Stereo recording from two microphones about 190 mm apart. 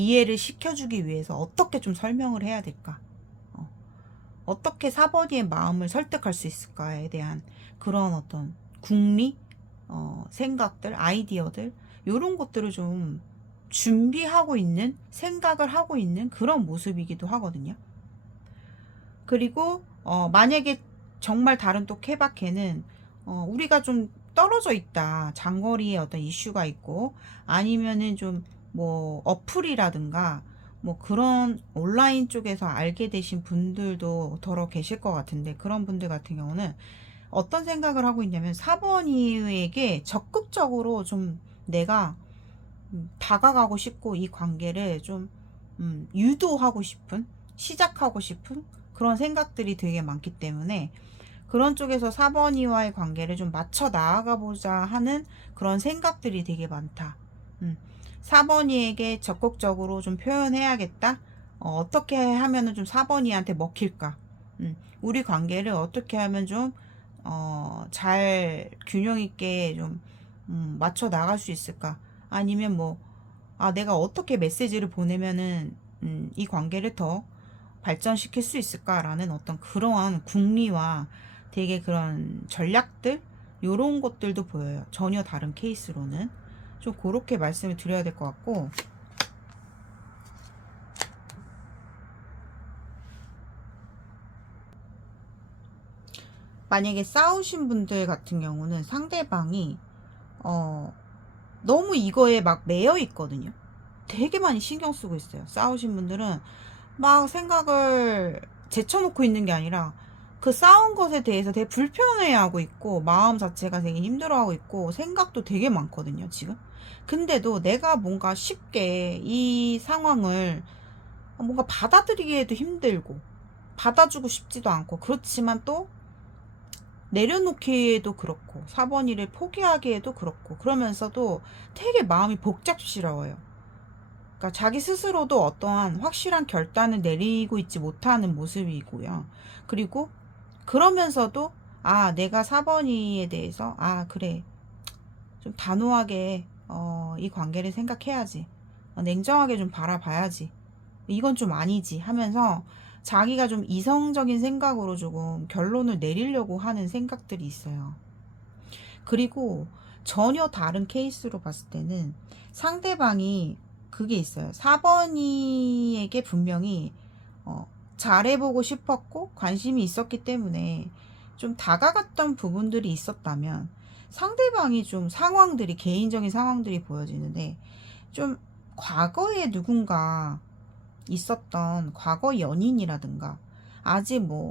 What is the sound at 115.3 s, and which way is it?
Speech, 30° right (ahead or behind).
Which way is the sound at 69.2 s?
35° right (ahead or behind).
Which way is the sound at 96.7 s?
25° right (ahead or behind).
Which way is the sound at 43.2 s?
35° right (ahead or behind).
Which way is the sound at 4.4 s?
40° right (ahead or behind).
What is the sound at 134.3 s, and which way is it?
Speech, 35° right (ahead or behind).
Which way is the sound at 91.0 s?
15° left (ahead or behind).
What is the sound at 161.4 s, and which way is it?
Speech, 30° right (ahead or behind).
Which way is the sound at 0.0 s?
40° right (ahead or behind).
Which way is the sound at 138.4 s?
30° right (ahead or behind).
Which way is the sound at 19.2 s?
35° right (ahead or behind).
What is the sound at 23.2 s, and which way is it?
Speech, 35° right (ahead or behind).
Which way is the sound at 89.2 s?
5° left (ahead or behind).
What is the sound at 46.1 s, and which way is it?
Speech, 35° right (ahead or behind).